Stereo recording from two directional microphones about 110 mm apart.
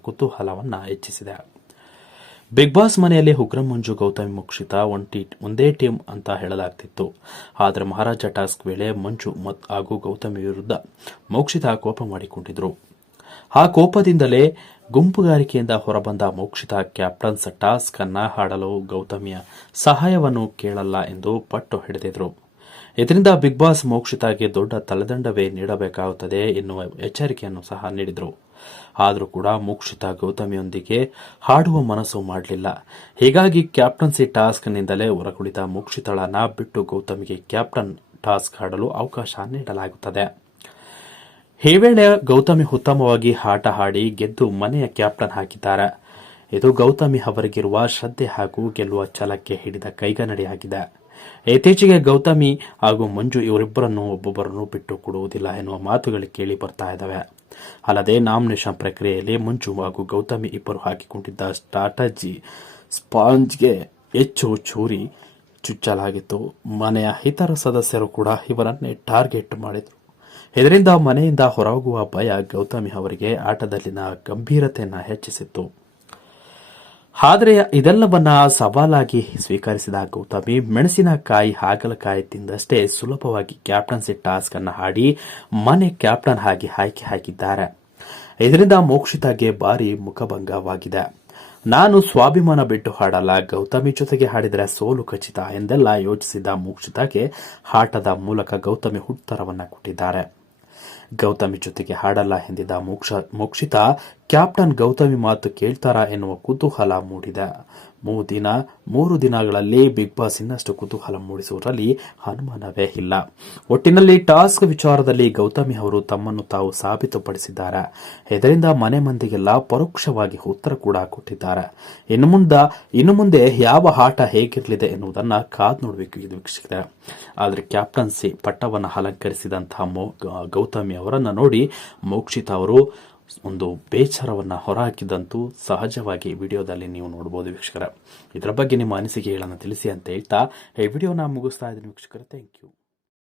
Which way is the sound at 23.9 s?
5° left (ahead or behind).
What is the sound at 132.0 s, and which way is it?
Speech, centre (ahead or behind).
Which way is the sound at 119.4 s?
30° left (ahead or behind).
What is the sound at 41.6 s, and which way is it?
Speech, 15° left (ahead or behind).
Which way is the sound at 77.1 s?
15° left (ahead or behind).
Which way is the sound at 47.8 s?
15° left (ahead or behind).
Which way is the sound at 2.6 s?
5° left (ahead or behind).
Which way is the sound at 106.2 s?
20° left (ahead or behind).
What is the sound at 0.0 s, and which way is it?
Speech, 15° left (ahead or behind).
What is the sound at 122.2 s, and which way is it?
Speech, 15° left (ahead or behind).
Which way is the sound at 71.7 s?
25° left (ahead or behind).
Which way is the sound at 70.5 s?
25° left (ahead or behind).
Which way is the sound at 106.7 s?
35° left (ahead or behind).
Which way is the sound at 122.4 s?
25° left (ahead or behind).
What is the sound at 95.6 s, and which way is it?
Speech, 25° left (ahead or behind).